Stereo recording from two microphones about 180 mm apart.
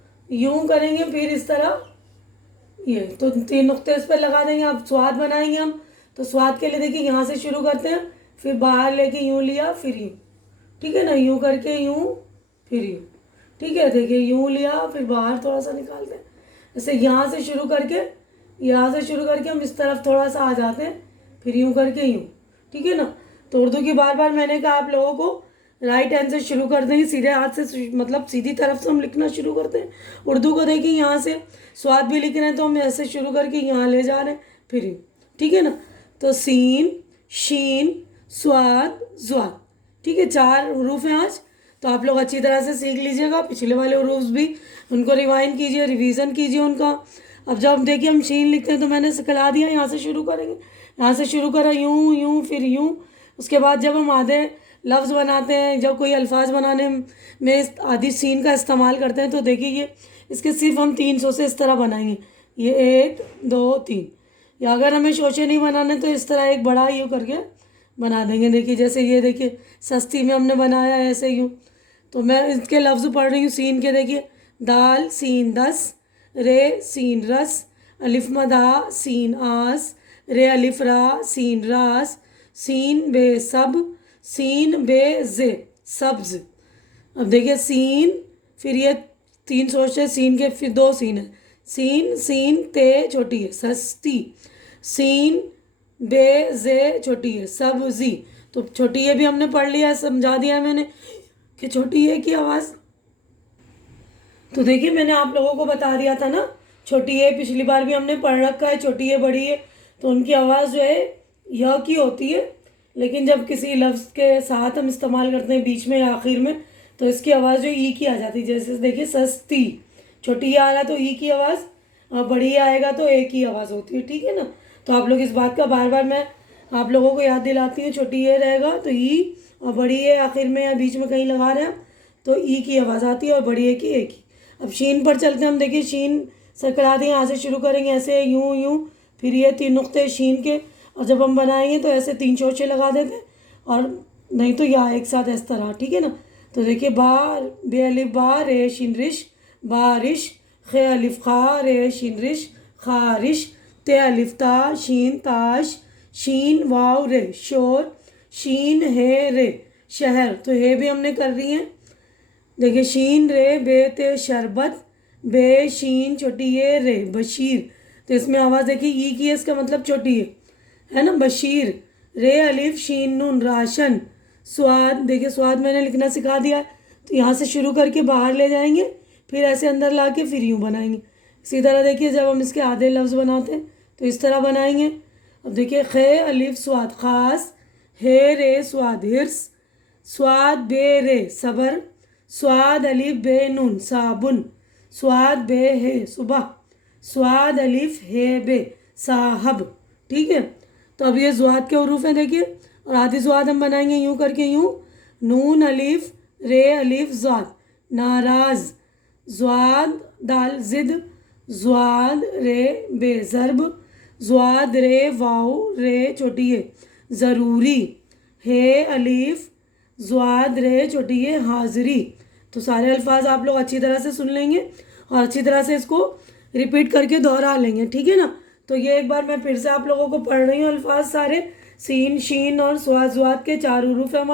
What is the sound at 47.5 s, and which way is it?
A woman's voice, 55° left (ahead or behind).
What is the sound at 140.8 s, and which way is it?
Speech, 40° left (ahead or behind).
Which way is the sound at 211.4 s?
55° left (ahead or behind).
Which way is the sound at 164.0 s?
55° left (ahead or behind).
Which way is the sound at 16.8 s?
55° left (ahead or behind).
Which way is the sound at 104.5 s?
55° left (ahead or behind).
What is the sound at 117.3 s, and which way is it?
Speech, 45° left (ahead or behind).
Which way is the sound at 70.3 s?
60° left (ahead or behind).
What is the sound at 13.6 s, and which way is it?
A woman's voice, 55° left (ahead or behind).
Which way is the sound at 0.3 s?
55° left (ahead or behind).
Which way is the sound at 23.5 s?
60° left (ahead or behind).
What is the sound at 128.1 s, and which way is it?
Speech, 50° left (ahead or behind).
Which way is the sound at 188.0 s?
60° left (ahead or behind).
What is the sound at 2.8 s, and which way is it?
A woman's voice, 55° left (ahead or behind).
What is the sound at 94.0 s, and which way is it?
A woman's voice, 65° left (ahead or behind).